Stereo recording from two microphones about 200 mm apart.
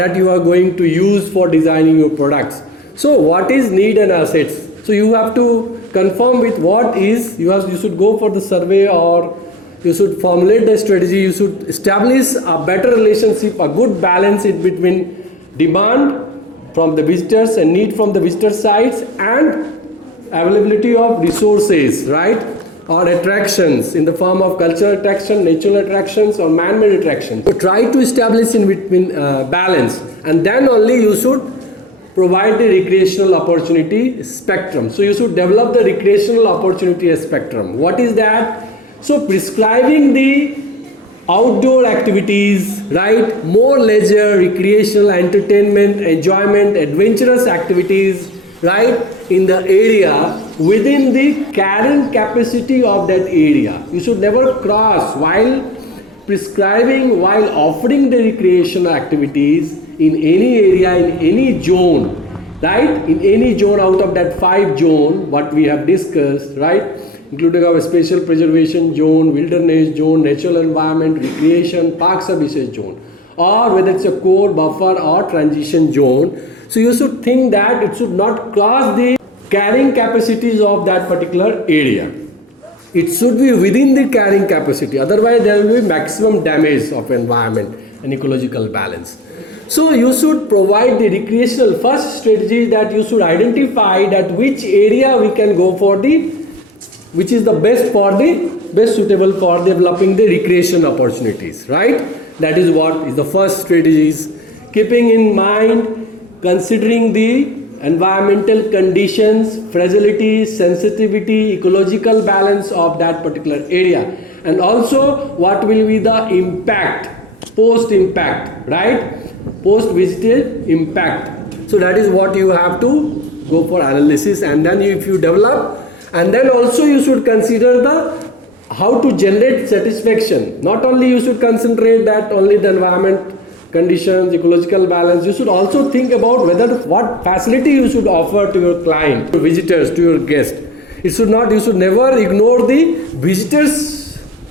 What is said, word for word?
that you are going to use for designing your products. So what is need and assets? So you have to confirm with what is, you have you should go for the survey, or you should formulate the strategy. You should establish a better relationship, a good balance in between demand from the visitors and need from the visitor sides and availability of resources, right? Or attractions in the form of cultural attraction, natural attractions, or man-made attractions. So try to establish in between uh, balance, and then only you should provide the recreational opportunity spectrum. So you should develop the recreational opportunity spectrum. What is that? So prescribing the outdoor activities, right? More leisure, recreational, entertainment, enjoyment, adventurous activities, right? In the area within the carrying capacity of that area. You should never cross while prescribing, while offering the recreational activities in any area, in any zone, right? In any zone out of that five zone, what we have discussed, right? Including our special preservation zone, wilderness zone, natural environment, recreation, park services zone, or whether it's a core, buffer, or transition zone. So you should think that it should not cross the carrying capacities of that particular area. It should be within the carrying capacity. Otherwise, there will be maximum damage of environment and ecological balance. So you should provide the recreational first strategy, that you should identify that which area we can go for the, which is the best for the, best suitable for developing the recreation opportunities, right? That is what is the first strategies. Keeping in mind, considering the environmental conditions, fragility, sensitivity, ecological balance of that particular area, and also what will be the impact, post-impact, right? Post-visited impact. So that is what you have to go for analysis, and then if you develop, and then also you should consider the how to generate satisfaction. Not only you should concentrate that only the environment conditions, ecological balance, you should also think about whether what facility you should offer to your client, to visitors, to your guest. It should not, you should never ignore the visitors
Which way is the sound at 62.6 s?
45° left (ahead or behind).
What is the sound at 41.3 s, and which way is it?
Speech, 40° left (ahead or behind).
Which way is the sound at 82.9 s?
50° left (ahead or behind).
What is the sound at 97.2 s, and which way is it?
Speech, 50° left (ahead or behind).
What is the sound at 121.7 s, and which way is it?
A man's voice, 60° left (ahead or behind).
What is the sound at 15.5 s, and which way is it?
Speech, 40° left (ahead or behind).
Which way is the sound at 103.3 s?
55° left (ahead or behind).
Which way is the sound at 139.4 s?
50° left (ahead or behind).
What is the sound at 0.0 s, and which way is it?
A man's voice, 55° left (ahead or behind).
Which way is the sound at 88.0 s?
40° left (ahead or behind).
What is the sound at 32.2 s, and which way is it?
A man's voice, 45° left (ahead or behind).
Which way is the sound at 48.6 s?
55° left (ahead or behind).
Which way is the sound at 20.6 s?
35° left (ahead or behind).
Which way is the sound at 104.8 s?
45° left (ahead or behind).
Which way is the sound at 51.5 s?
45° left (ahead or behind).